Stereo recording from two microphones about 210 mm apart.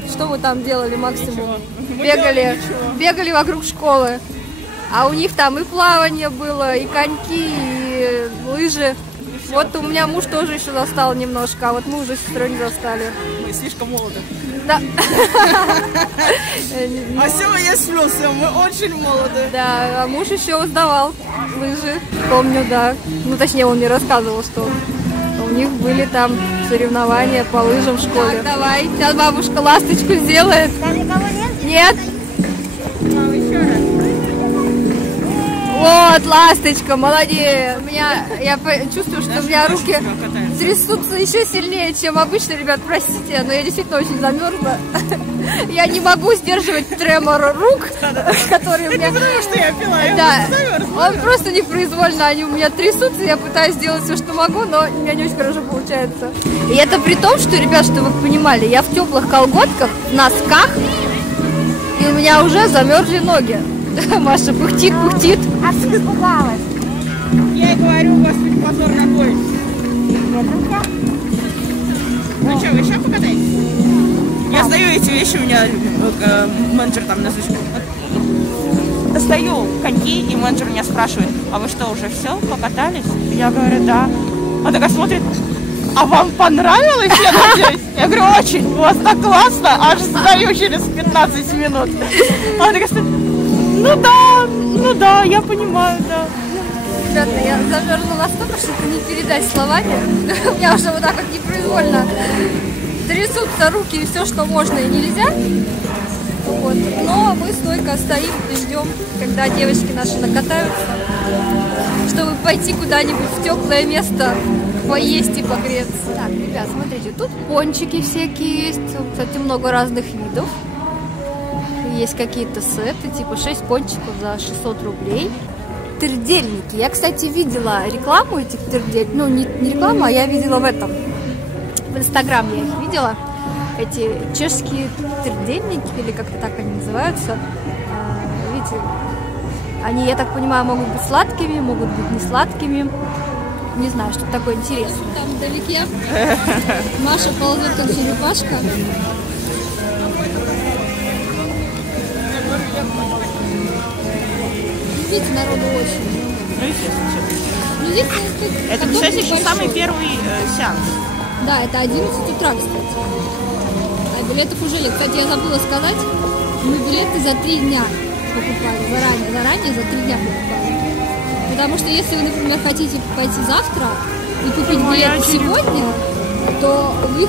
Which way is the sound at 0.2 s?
20° right (ahead or behind).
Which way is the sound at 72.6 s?
55° right (ahead or behind).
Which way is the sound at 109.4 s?
5° left (ahead or behind).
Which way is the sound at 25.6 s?
5° right (ahead or behind).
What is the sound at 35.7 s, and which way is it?
Speech, 5° right (ahead or behind).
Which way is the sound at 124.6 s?
5° right (ahead or behind).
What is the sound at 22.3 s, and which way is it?
Speech, 10° right (ahead or behind).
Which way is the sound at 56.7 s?
5° right (ahead or behind).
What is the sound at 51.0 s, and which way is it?
Speech, centre (ahead or behind).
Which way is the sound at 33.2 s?
50° right (ahead or behind).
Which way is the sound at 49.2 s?
50° right (ahead or behind).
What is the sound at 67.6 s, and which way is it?
Music, 50° right (ahead or behind).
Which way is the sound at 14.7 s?
10° right (ahead or behind).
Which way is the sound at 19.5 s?
5° right (ahead or behind).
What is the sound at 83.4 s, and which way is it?
Speech, centre (ahead or behind).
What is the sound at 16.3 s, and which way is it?
Speech, 5° right (ahead or behind).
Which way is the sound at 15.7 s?
50° right (ahead or behind).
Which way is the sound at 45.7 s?
5° right (ahead or behind).